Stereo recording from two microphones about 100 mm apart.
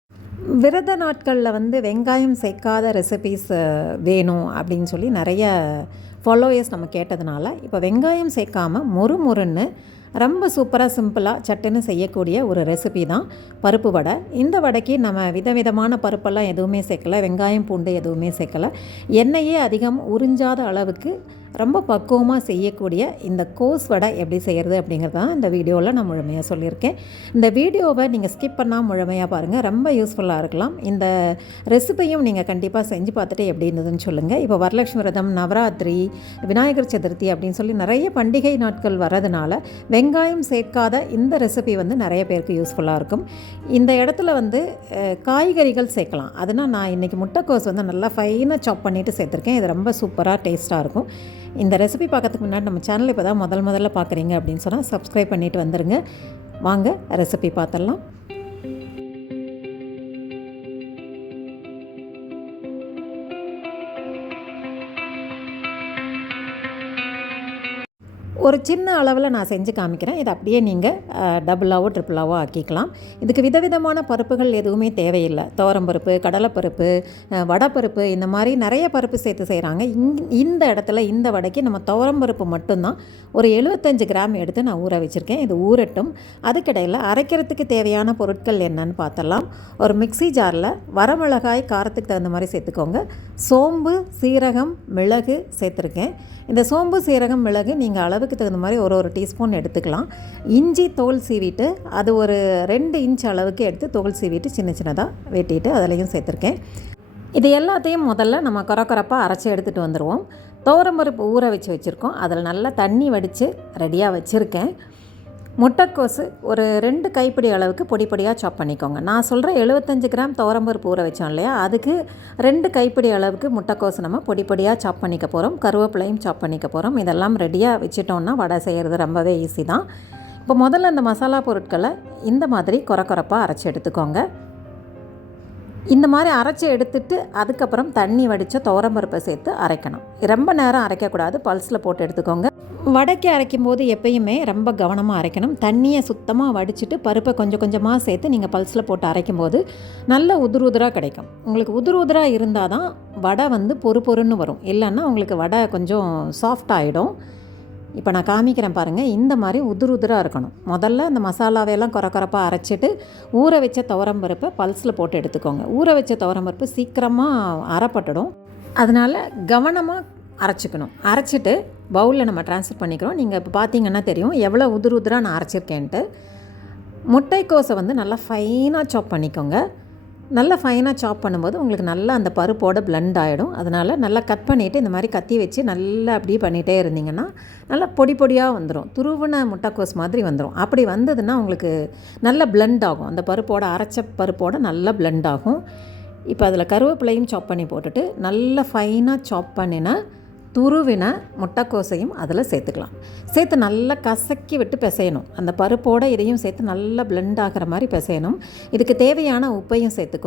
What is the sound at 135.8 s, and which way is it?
A woman's voice, 35° left (ahead or behind).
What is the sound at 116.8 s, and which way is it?
A woman's voice, 30° left (ahead or behind).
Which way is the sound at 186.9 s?
35° left (ahead or behind).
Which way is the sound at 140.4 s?
35° left (ahead or behind).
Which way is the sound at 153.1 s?
55° left (ahead or behind).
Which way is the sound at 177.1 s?
35° left (ahead or behind).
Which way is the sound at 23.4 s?
45° left (ahead or behind).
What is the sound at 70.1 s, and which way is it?
A woman's voice, 45° left (ahead or behind).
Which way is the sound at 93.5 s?
30° left (ahead or behind).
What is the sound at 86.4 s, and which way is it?
A woman's voice, 45° left (ahead or behind).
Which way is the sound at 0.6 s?
30° left (ahead or behind).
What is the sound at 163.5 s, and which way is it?
A woman's voice, 50° left (ahead or behind).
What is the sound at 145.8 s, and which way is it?
A woman's voice, 60° left (ahead or behind).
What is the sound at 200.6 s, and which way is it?
A woman's voice, 25° left (ahead or behind).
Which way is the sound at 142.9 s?
70° left (ahead or behind).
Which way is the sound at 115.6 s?
25° left (ahead or behind).